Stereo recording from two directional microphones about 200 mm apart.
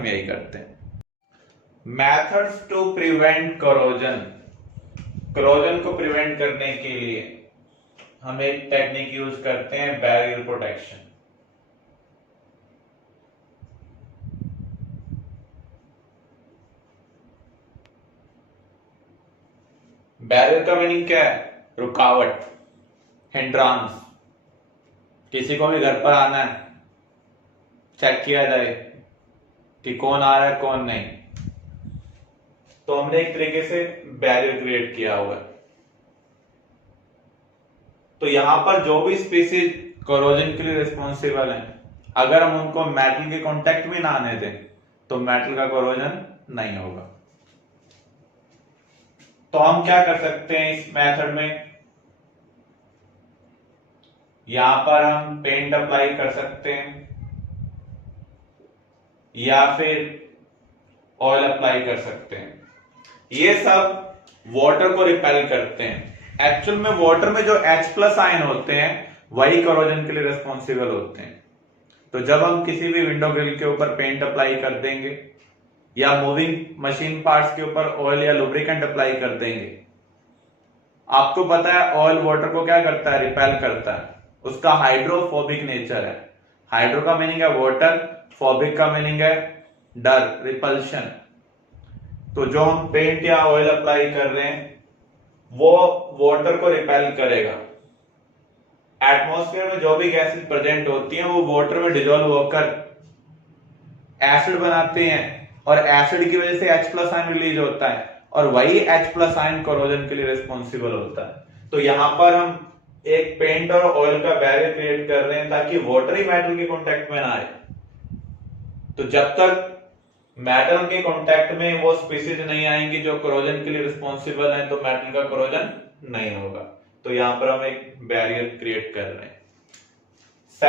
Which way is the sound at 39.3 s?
35° right (ahead or behind).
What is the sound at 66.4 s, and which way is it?
A man's voice, 25° right (ahead or behind).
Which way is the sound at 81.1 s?
15° right (ahead or behind).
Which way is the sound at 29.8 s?
20° right (ahead or behind).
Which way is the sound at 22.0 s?
35° right (ahead or behind).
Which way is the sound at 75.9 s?
15° right (ahead or behind).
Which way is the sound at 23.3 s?
20° right (ahead or behind).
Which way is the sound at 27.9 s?
20° right (ahead or behind).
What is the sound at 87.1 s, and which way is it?
A man's voice, 15° right (ahead or behind).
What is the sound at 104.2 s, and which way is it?
A man's voice, 15° right (ahead or behind).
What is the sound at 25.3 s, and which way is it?
A man's voice, 25° right (ahead or behind).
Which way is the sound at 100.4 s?
35° right (ahead or behind).